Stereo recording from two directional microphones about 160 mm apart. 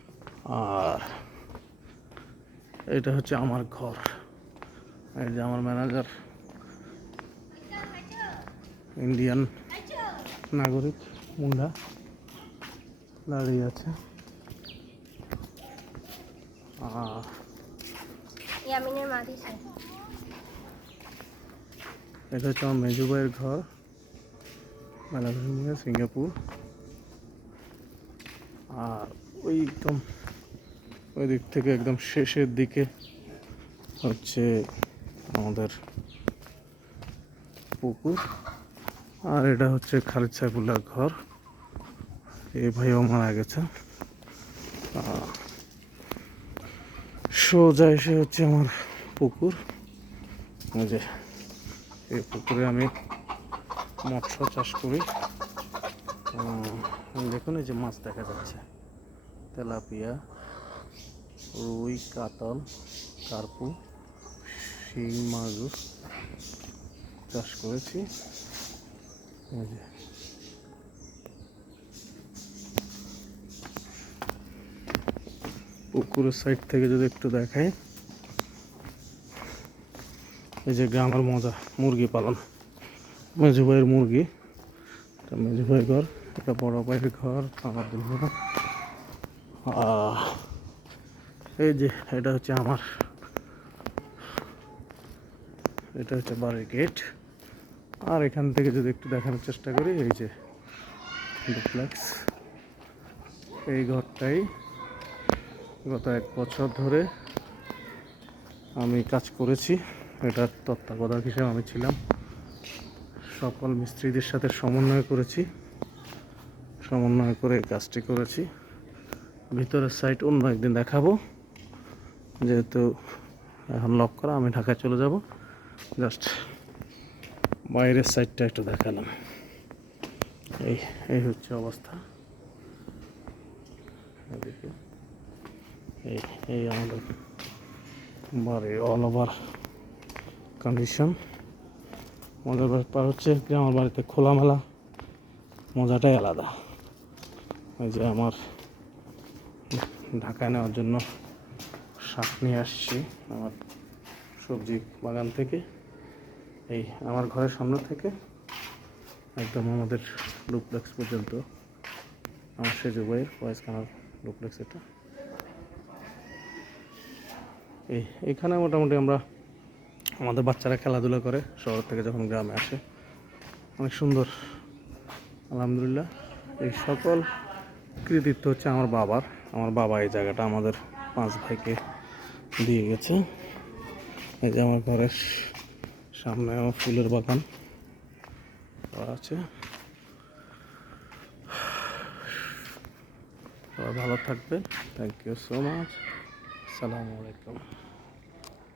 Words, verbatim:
আর এটা হচ্ছে আমার ঘর, এই যে আমার ম্যানেজার ইন্ডিয়ান নাগরিক মুন্ডা দাঁড়িয়ে আছে। আর এটা হচ্ছে আমার মেজু ভাইয়ের ঘর, মালয়েশিয়া সিঙ্গাপুর। আর ওই একদম ওই দিক থেকে একদম শেষের দিকে হচ্ছে আমাদের পুকুর। আর এটা হচ্ছে খালিদ সাইফুল্লাহর ঘর, এই ভাইও মারা গেছে। সোজা এসে হচ্ছে আমার পুকুর, যে এই পুকুরে আমি মৎস্য চাষ করি। দেখুন এই যে মাছ দেখা যাচ্ছে, তেলাপিয়া, রুই, কাতল, কার্পু, শিং মাগুর চাষ করেছি। পুকুরের সাইড থেকে যদি একটু দেখাই, এই যে গ্রামের মজা, মুরগি পালন, মেজু ভাইয়ের মুরগি, এটা মেজু ভাইয়ের ঘর, এটা বড় ভাইয়ের ঘর, আমার দিন। এই যে এটা হচ্ছে আমার, এটা হচ্ছে বাড়ির গেট। আর এখান থেকে যদি একটু দেখানোর চেষ্টা করি, এই যে ডুপ্লেক্স, এই ঘরটাই গত এক বছর ধরে আমি কাজ করেছি, এটার তত্ত্বাবধায়ক হিসেবে আমি ছিলাম। সকল মিস্ত্রিদের সাথে সমন্বয় করেছি, সমন্বয় করে কাজটি করেছি। ভিতরের সাইড অন্য একদিন দেখাবো, যেহেতু এখন লক করা, আমি ঢাকায় চলে যাব। জাস্ট বাইরের সাইডটা একটু দেখালাম। এই এই হচ্ছে অবস্থা, এদিকে এই এই আমাদের বাড়ির অল ওভার কন্ডিশন। মজার ব্যাপার হচ্ছে কি, আমার বাড়িতে খোলামেলা মজাটাই আলাদা। এই যে আমার ঢাকায় নেওয়ার জন্য শাক নিয়ে আসছি আমার সবজি বাগান থেকে। এই আমার ঘরের সামনে থেকে একদম আমাদের ডুপ্লেক্স পর্যন্ত আমার সেজু ভাইয়ের ভয়েস কানার ডুপ্লেক্স। এটা এই এইখানে মোটামুটি আমরা আমাদের বাচ্চারা খেলাধুলা করে শহর থেকে যখন গ্রামে আসে, অনেক সুন্দর। আলহামদুলিল্লাহ এই সকল কৃতিত্ব হচ্ছে আমার বাবার। আমার বাবা এই জায়গাটা আমাদের পাঁচ ভাইকে দিয়ে গেছে। এই যে আমার ঘরের সামনে আমার ফুলের বাগান আছে। সবাই ভালো থাকবে। Thank you so much. আসসালামু আলাইকুম।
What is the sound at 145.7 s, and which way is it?
Speech, 35° left (ahead or behind).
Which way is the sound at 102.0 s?
15° left (ahead or behind).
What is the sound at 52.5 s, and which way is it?
Speech, 10° left (ahead or behind).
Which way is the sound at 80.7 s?
15° left (ahead or behind).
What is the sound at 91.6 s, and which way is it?
Speech, 15° left (ahead or behind).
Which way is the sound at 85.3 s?
20° right (ahead or behind).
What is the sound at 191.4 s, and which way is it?
Gasp, 10° left (ahead or behind).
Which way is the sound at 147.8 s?
45° left (ahead or behind).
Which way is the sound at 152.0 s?
10° left (ahead or behind).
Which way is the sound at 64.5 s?
10° left (ahead or behind).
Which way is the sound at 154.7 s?
10° left (ahead or behind).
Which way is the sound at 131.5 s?
Centre (ahead or behind).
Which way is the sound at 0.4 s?
10° right (ahead or behind).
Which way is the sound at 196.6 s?
5° left (ahead or behind).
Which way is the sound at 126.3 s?
40° left (ahead or behind).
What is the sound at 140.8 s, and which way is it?
Speech, 20° left (ahead or behind).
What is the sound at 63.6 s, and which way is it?
Speech, 10° right (ahead or behind).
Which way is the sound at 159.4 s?
5° right (ahead or behind).